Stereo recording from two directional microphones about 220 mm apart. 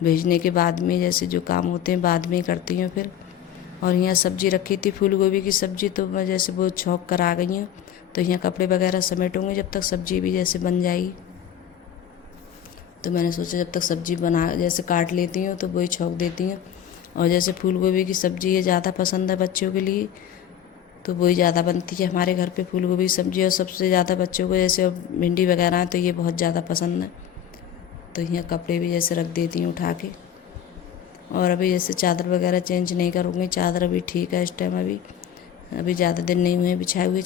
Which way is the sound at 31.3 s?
40° left (ahead or behind).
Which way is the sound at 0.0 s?
40° left (ahead or behind).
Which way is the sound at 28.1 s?
40° left (ahead or behind).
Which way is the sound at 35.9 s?
40° left (ahead or behind).